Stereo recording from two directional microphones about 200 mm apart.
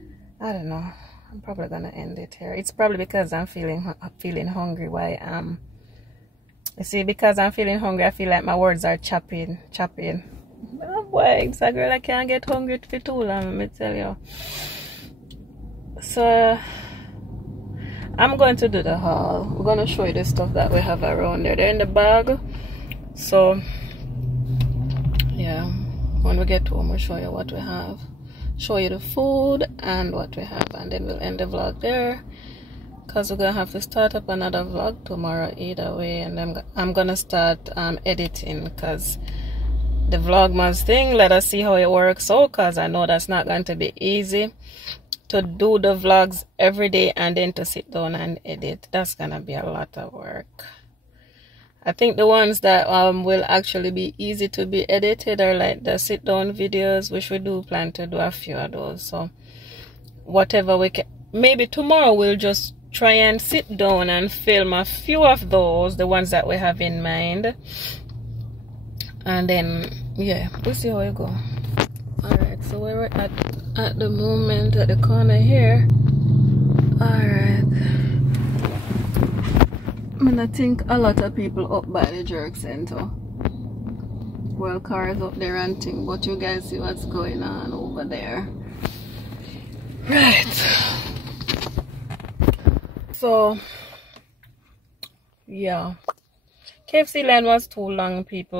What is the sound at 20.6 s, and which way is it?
A man's voice, 30° right (ahead or behind).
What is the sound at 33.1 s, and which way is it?
A woman's voice, 30° right (ahead or behind).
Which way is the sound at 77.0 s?
5° right (ahead or behind).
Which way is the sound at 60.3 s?
25° right (ahead or behind).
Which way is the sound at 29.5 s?
25° right (ahead or behind).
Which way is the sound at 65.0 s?
20° right (ahead or behind).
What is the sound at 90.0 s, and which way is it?
Speech, 50° right (ahead or behind).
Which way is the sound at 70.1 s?
20° right (ahead or behind).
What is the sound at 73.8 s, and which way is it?
Speech, 20° right (ahead or behind).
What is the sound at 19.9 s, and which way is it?
Speech, 5° right (ahead or behind).